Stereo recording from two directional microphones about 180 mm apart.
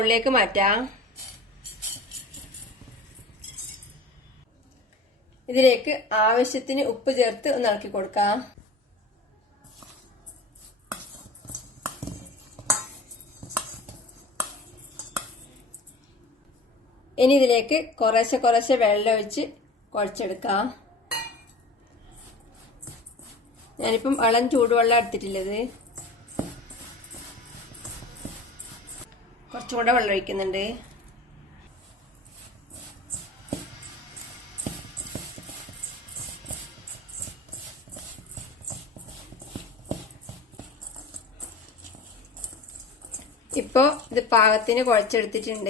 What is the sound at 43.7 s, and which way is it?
A woman's voice, 15° left (ahead or behind).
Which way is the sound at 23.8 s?
30° left (ahead or behind).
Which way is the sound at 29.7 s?
45° right (ahead or behind).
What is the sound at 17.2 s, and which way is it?
Speech, 30° left (ahead or behind).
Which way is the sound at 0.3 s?
50° right (ahead or behind).